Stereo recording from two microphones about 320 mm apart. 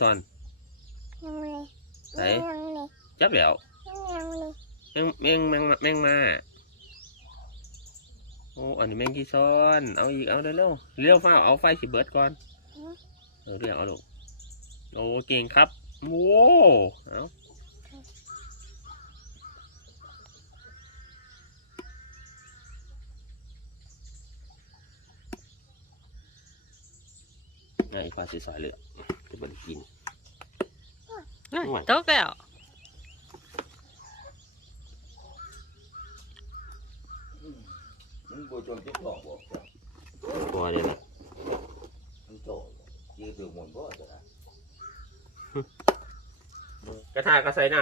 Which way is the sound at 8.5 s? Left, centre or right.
Left.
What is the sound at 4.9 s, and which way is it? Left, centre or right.
Speech, left.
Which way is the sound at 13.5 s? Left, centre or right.
Left.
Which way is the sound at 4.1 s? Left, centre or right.
Centre.